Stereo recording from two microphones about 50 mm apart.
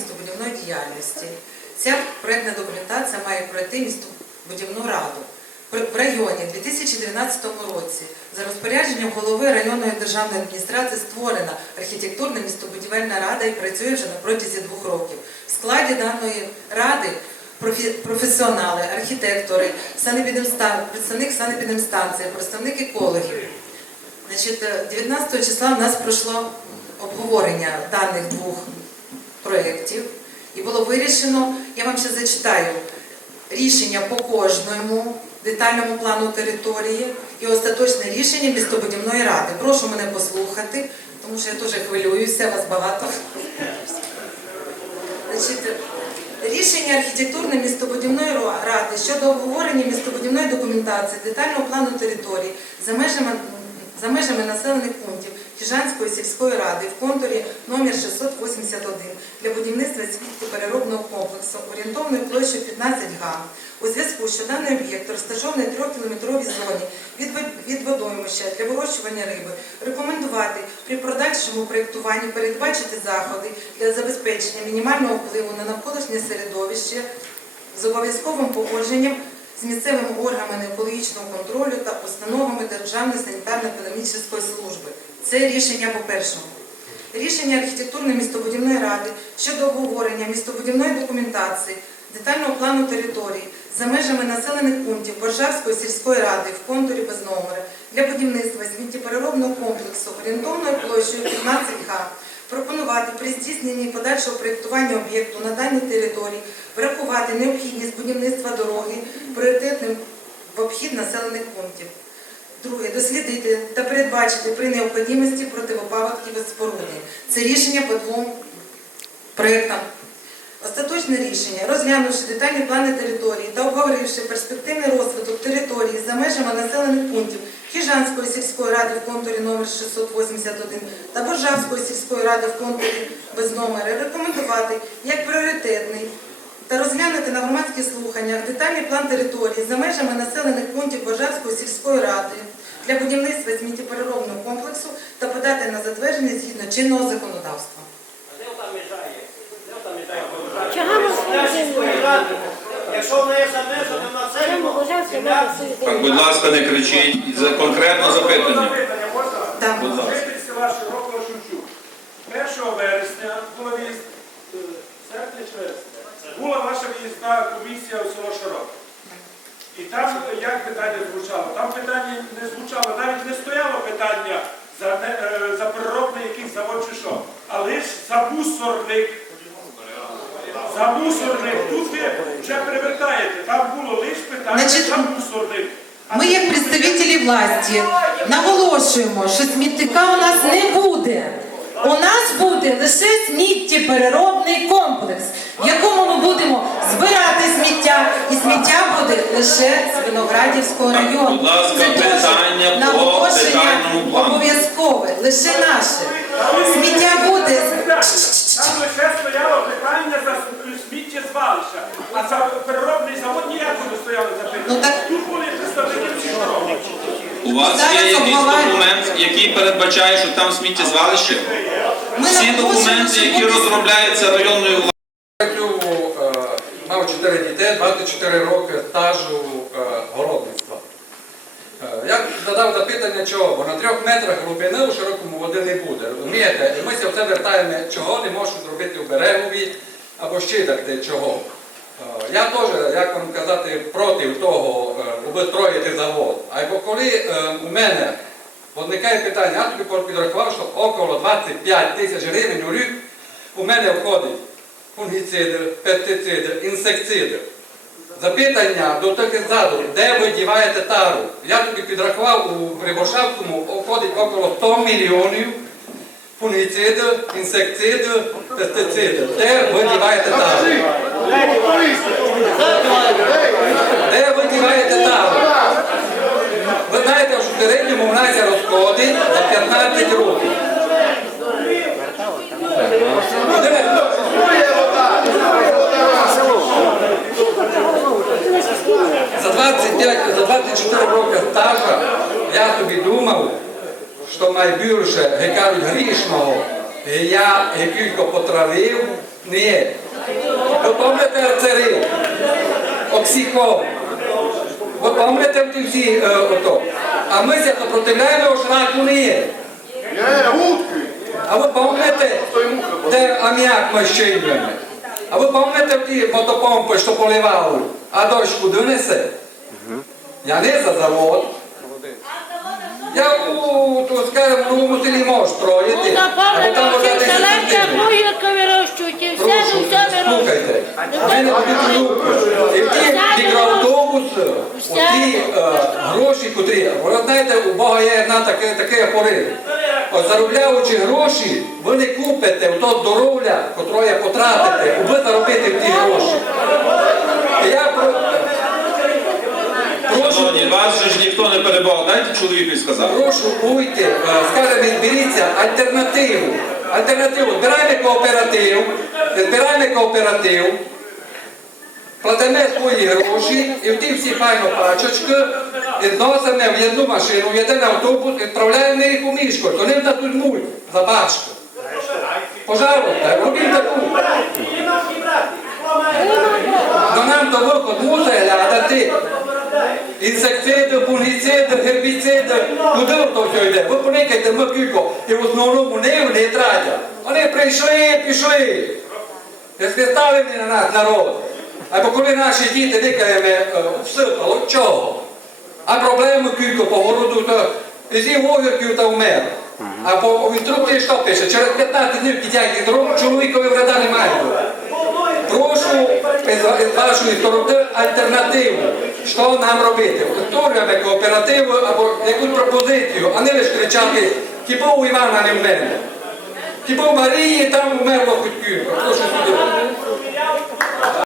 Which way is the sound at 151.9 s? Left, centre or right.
Left.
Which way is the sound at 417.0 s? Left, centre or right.
Right.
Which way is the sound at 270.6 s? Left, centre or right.
Centre.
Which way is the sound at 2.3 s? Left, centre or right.
Right.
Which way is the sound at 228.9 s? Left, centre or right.
Right.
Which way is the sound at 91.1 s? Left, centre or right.
Right.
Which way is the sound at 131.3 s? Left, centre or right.
Right.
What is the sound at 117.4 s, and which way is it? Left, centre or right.
Speech, right.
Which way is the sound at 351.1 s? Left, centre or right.
Right.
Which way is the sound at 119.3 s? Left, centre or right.
Right.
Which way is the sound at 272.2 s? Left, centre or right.
Centre.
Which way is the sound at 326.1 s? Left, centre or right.
Left.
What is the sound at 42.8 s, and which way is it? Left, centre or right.
A man's voice, right.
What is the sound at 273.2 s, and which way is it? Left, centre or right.
Speech, left.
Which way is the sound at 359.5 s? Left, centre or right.
Right.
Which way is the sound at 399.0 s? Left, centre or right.
Right.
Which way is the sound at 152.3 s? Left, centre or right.
Centre.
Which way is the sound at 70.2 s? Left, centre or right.
Right.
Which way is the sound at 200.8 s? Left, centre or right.
Right.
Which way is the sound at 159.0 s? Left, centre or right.
Centre.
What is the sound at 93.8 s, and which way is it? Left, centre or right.
A woman's voice, right.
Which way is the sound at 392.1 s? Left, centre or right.
Right.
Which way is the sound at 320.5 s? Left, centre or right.
Right.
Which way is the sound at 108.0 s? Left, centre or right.
Right.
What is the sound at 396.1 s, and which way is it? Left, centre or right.
A man's voice, right.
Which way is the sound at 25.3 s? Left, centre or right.
Right.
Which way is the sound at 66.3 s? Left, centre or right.
Right.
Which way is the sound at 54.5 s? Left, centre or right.
Right.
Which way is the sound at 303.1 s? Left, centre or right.
Right.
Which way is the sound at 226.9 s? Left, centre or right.
Right.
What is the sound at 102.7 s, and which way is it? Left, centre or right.
A woman's voice, right.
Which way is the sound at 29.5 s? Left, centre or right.
Right.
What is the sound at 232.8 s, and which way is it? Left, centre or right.
Speech, right.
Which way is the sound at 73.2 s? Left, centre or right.
Right.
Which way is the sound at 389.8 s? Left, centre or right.
Right.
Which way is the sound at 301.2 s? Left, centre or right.
Right.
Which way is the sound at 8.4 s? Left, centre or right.
Right.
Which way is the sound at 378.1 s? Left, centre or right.
Right.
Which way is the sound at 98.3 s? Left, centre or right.
Right.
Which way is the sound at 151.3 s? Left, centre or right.
Left.